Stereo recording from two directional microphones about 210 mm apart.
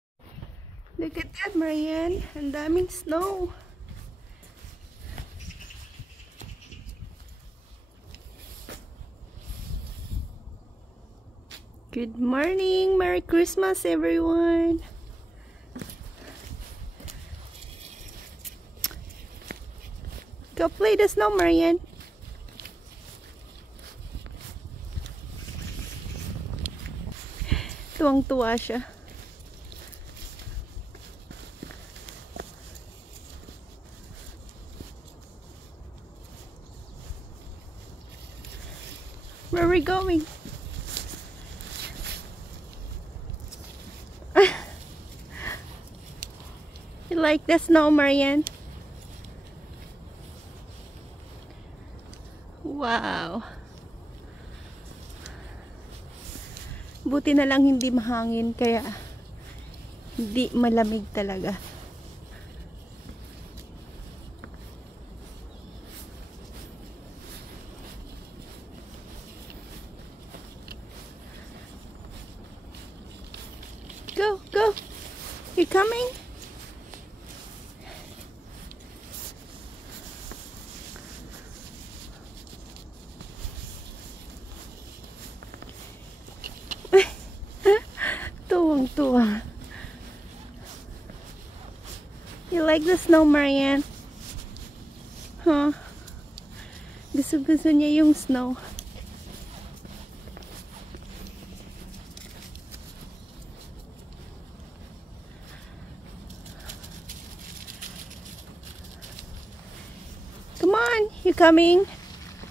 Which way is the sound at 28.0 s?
10° left (ahead or behind).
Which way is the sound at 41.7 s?
50° right (ahead or behind).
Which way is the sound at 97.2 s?
10° left (ahead or behind).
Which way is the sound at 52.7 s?
Centre (ahead or behind).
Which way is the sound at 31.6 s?
50° right (ahead or behind).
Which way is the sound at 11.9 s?
Centre (ahead or behind).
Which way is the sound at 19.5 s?
45° right (ahead or behind).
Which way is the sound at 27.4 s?
Centre (ahead or behind).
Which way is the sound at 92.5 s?
10° left (ahead or behind).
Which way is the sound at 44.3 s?
5° left (ahead or behind).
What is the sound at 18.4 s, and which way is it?
Scissors, centre (ahead or behind).